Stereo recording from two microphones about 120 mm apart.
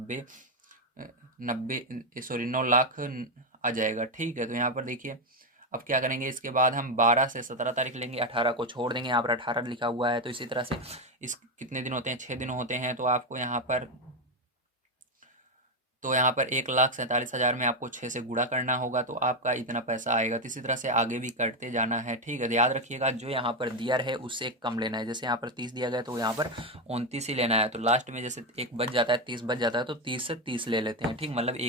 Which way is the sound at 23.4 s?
45° right (ahead or behind).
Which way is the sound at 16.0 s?
90° right.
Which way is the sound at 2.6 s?
90° right.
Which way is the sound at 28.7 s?
50° right (ahead or behind).